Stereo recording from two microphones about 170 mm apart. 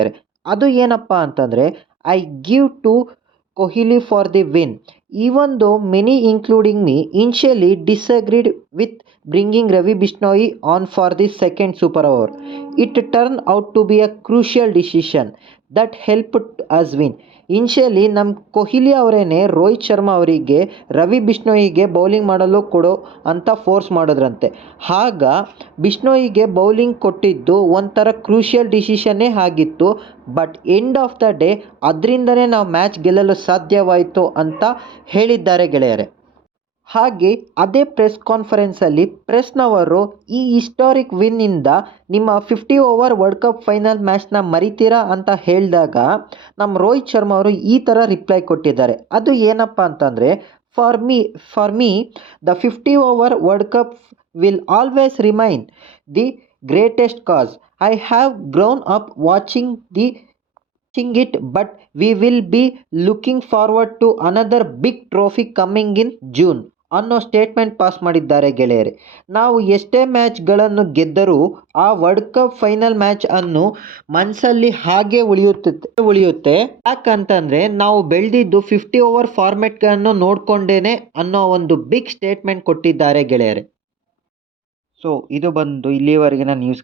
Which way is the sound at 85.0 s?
40° right (ahead or behind).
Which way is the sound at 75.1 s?
25° right (ahead or behind).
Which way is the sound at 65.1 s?
35° right (ahead or behind).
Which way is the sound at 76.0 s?
35° right (ahead or behind).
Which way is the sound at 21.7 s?
35° right (ahead or behind).